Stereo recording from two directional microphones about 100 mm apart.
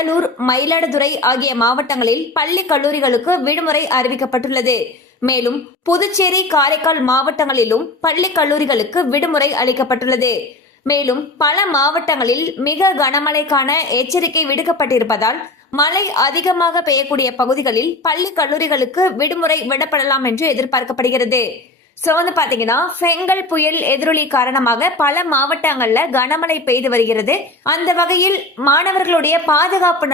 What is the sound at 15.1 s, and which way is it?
A woman's voice, 35° left (ahead or behind).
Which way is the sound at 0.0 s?
30° left (ahead or behind).